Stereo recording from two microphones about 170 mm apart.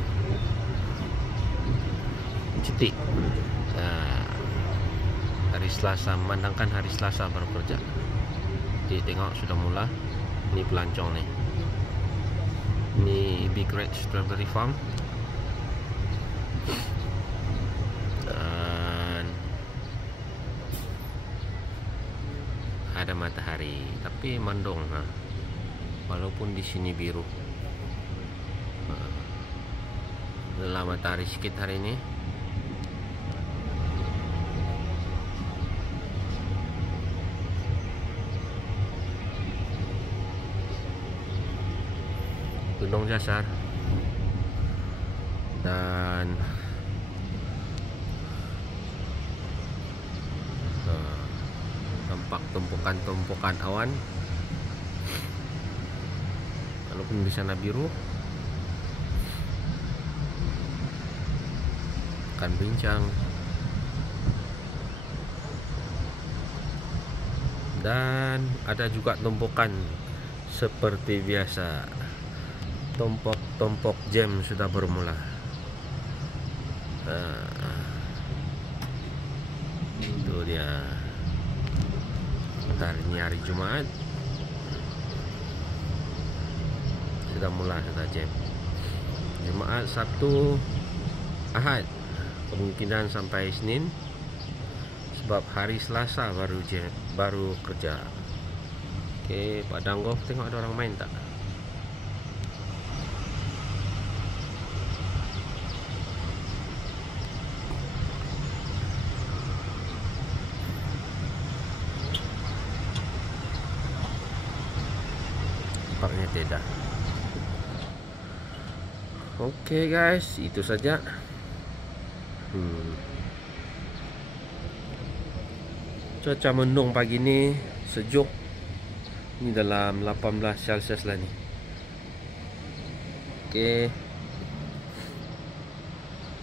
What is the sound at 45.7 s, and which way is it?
Vehicle, 15° right (ahead or behind).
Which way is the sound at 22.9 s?
5° right (ahead or behind).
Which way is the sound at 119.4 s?
10° right (ahead or behind).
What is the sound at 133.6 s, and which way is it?
Speech, 15° right (ahead or behind).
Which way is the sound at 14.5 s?
10° right (ahead or behind).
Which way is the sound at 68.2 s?
10° right (ahead or behind).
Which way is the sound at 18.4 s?
15° right (ahead or behind).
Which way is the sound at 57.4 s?
10° right (ahead or behind).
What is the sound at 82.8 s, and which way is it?
Speech, 10° right (ahead or behind).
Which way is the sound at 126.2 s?
10° right (ahead or behind).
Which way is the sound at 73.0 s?
15° right (ahead or behind).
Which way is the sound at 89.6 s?
15° right (ahead or behind).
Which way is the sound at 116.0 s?
15° right (ahead or behind).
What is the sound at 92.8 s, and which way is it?
Speech, 15° right (ahead or behind).